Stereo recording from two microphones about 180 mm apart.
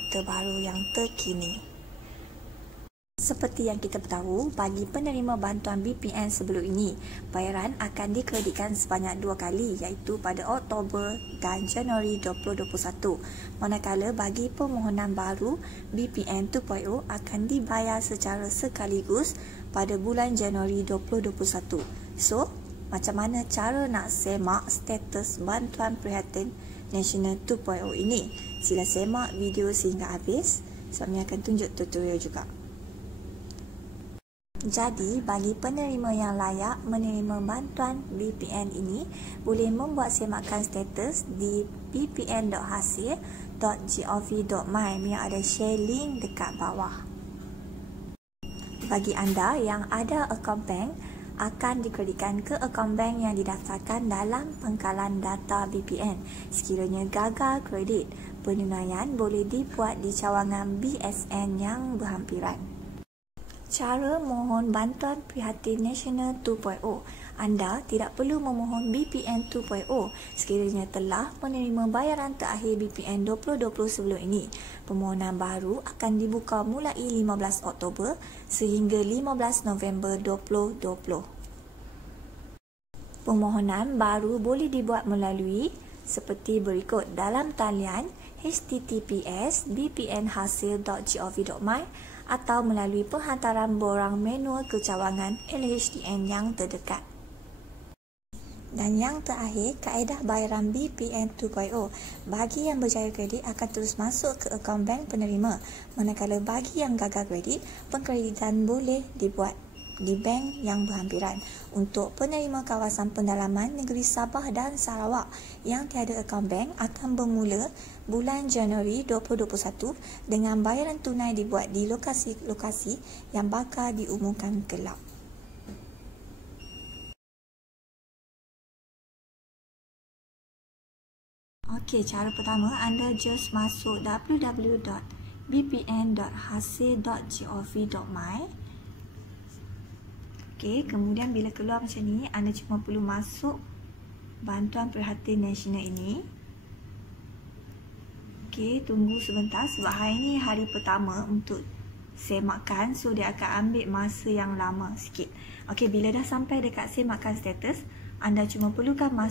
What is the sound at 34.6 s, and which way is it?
A woman's voice, 20° right (ahead or behind).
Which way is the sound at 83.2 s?
15° right (ahead or behind).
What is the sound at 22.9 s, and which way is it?
A woman's voice, 15° right (ahead or behind).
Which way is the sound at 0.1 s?
25° right (ahead or behind).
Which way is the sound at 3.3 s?
20° right (ahead or behind).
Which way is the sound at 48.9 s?
20° right (ahead or behind).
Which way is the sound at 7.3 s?
10° right (ahead or behind).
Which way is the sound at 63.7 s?
20° right (ahead or behind).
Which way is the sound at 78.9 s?
20° right (ahead or behind).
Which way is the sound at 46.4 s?
25° right (ahead or behind).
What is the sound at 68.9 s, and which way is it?
Speech, 15° right (ahead or behind).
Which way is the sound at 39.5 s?
10° right (ahead or behind).